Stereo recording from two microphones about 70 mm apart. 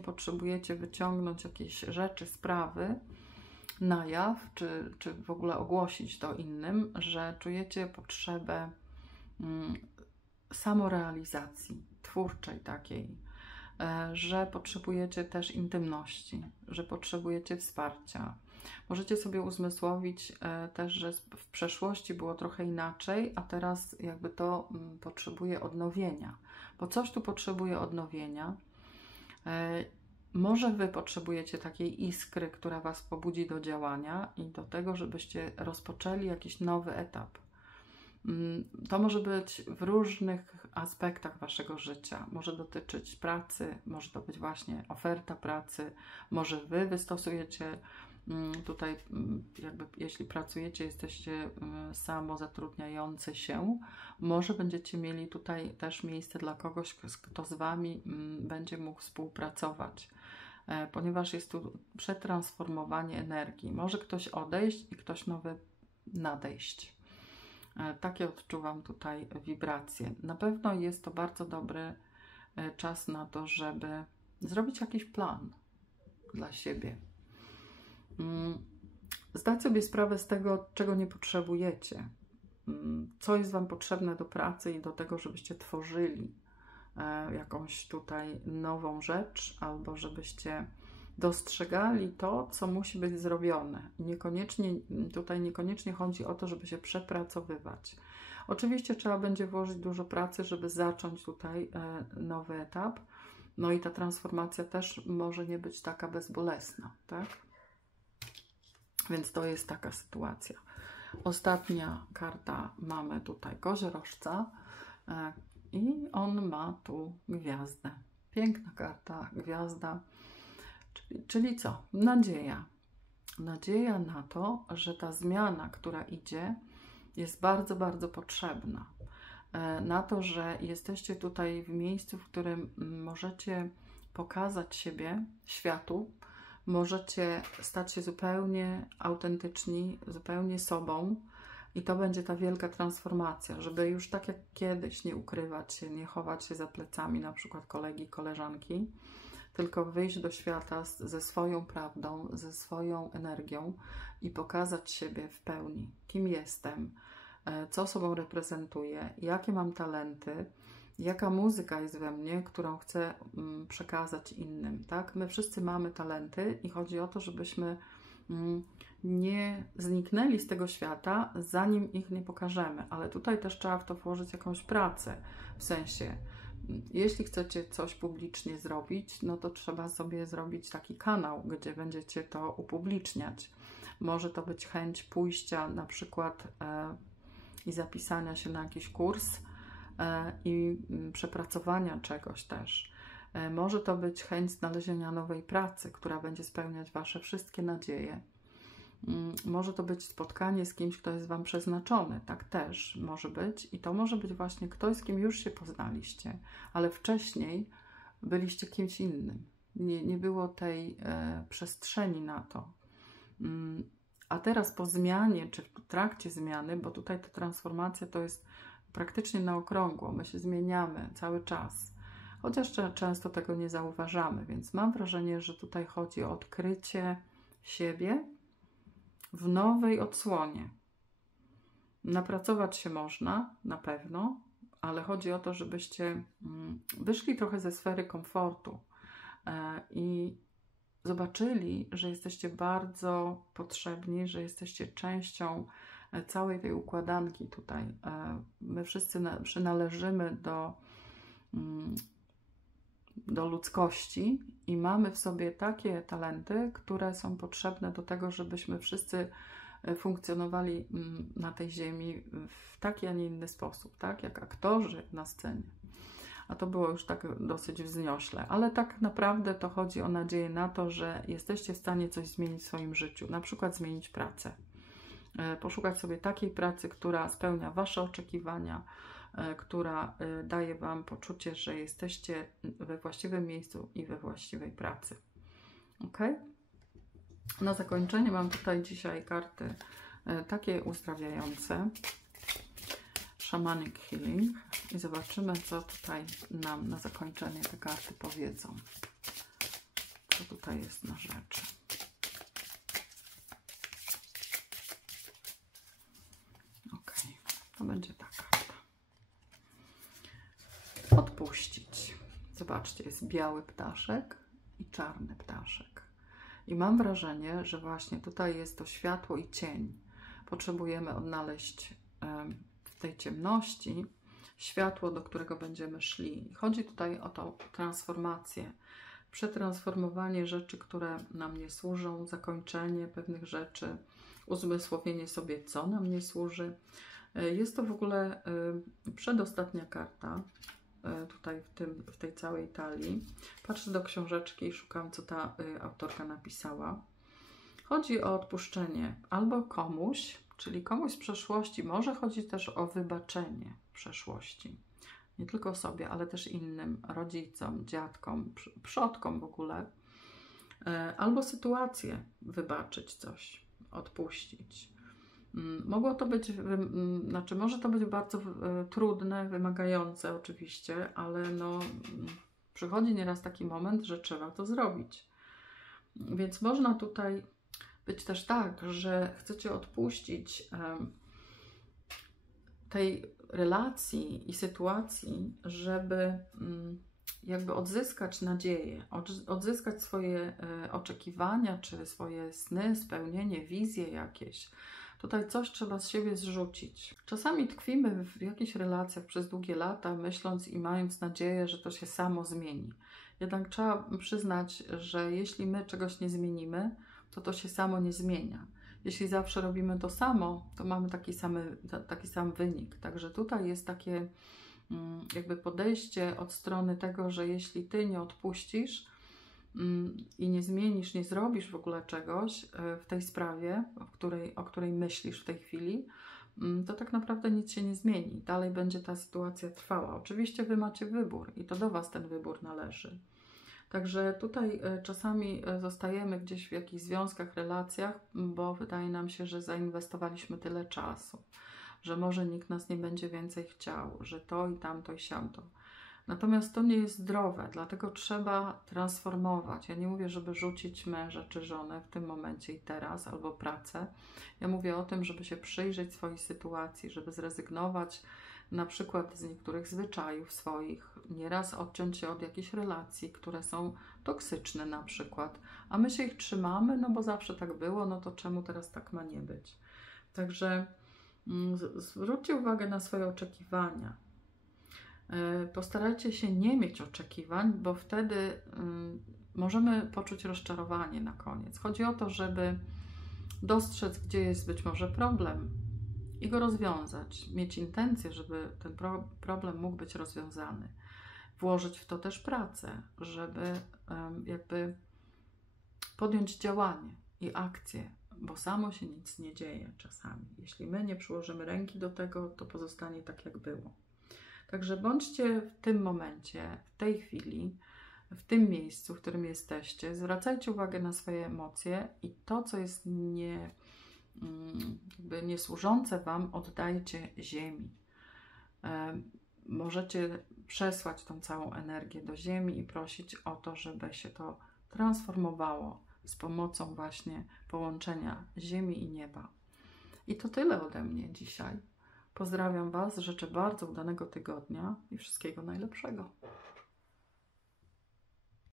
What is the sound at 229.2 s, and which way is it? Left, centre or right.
Speech, right.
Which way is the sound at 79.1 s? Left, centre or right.
Right.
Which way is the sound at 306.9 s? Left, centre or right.
Right.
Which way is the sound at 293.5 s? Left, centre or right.
Right.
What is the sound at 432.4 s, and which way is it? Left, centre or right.
Speech, right.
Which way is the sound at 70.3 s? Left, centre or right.
Centre.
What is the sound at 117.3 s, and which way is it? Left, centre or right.
Speech, right.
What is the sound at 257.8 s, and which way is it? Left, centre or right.
Speech, right.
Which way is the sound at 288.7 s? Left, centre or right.
Centre.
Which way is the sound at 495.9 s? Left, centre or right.
Centre.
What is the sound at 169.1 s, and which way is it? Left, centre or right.
Speech, right.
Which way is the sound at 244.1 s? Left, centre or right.
Right.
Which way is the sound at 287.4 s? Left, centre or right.
Left.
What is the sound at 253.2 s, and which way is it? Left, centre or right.
Speech, right.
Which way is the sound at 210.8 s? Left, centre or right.
Right.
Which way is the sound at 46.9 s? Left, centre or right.
Right.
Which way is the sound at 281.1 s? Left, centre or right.
Centre.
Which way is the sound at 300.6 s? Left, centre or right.
Right.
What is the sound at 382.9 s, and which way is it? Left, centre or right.
Speech, centre.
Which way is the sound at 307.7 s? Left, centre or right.
Right.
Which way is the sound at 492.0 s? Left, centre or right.
Centre.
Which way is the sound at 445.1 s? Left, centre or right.
Centre.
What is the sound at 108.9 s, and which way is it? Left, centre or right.
Speech, right.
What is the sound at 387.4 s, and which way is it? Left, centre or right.
Speech, centre.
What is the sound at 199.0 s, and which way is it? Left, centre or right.
Speech, right.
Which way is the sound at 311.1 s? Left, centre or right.
Right.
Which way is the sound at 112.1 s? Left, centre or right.
Right.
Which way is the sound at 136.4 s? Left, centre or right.
Right.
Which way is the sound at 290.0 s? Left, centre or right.
Right.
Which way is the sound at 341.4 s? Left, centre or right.
Centre.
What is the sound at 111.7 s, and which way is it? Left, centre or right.
Speech, right.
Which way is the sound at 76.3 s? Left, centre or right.
Right.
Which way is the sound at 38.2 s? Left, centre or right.
Right.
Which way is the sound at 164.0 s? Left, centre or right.
Right.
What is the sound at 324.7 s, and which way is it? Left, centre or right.
Speech, centre.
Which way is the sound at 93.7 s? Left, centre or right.
Right.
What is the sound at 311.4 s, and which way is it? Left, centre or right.
Speech, right.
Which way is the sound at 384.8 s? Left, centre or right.
Right.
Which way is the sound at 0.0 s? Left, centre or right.
Right.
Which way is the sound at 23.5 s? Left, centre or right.
Right.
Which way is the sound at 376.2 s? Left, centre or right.
Centre.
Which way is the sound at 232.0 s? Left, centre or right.
Right.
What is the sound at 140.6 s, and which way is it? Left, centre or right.
Speech, right.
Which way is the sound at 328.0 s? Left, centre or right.
Centre.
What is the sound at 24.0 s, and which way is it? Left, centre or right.
Speech, right.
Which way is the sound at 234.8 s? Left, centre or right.
Right.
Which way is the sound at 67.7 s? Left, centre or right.
Centre.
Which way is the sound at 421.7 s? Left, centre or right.
Centre.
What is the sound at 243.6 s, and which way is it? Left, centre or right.
Speech, centre.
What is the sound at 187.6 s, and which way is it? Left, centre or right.
Speech, right.